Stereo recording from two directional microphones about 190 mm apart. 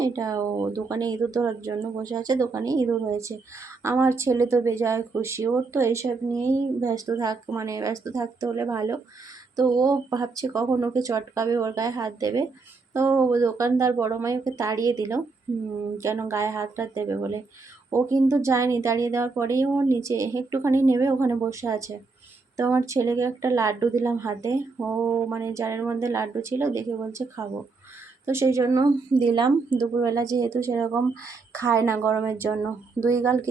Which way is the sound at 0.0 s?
20° right (ahead or behind).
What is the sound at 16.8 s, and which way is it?
A woman's voice, 15° right (ahead or behind).